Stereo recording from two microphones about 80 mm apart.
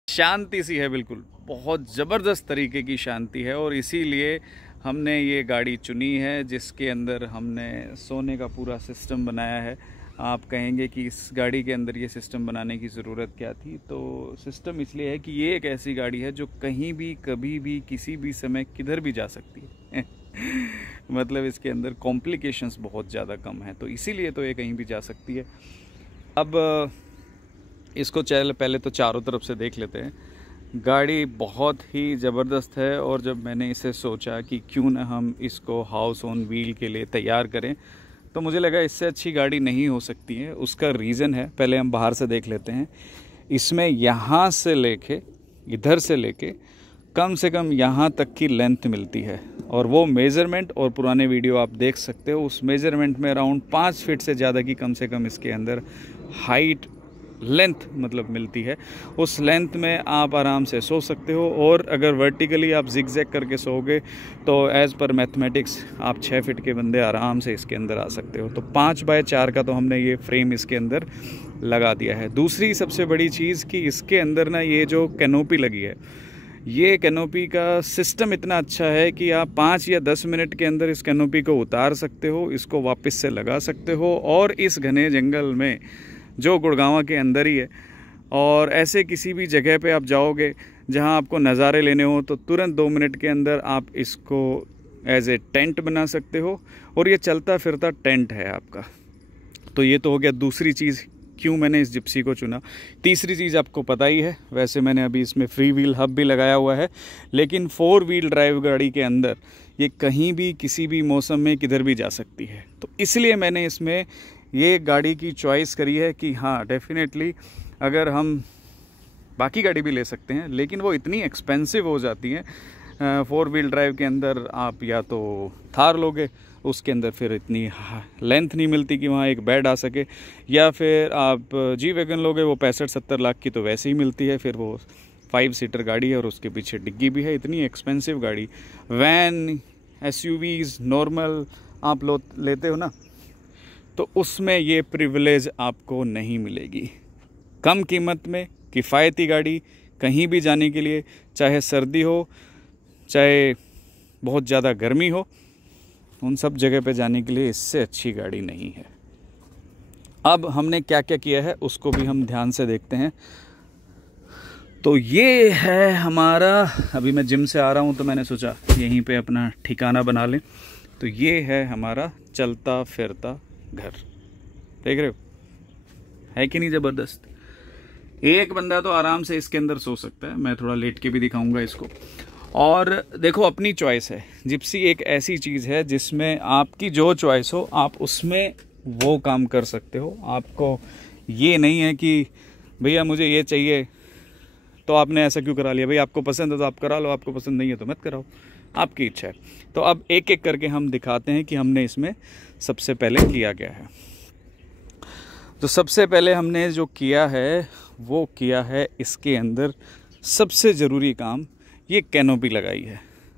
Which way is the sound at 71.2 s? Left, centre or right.
Right.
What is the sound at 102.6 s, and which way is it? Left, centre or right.
Speech, right.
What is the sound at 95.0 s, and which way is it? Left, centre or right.
Speech, right.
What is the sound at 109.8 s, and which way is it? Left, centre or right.
Speech, right.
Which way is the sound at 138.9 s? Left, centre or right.
Right.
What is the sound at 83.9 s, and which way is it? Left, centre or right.
Speech, centre.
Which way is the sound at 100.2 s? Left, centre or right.
Right.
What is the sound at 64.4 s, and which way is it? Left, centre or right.
Speech, right.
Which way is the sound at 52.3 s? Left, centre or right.
Right.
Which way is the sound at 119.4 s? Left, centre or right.
Centre.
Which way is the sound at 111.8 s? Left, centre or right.
Right.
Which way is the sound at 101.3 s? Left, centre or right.
Right.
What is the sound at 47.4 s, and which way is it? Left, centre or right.
Speech, right.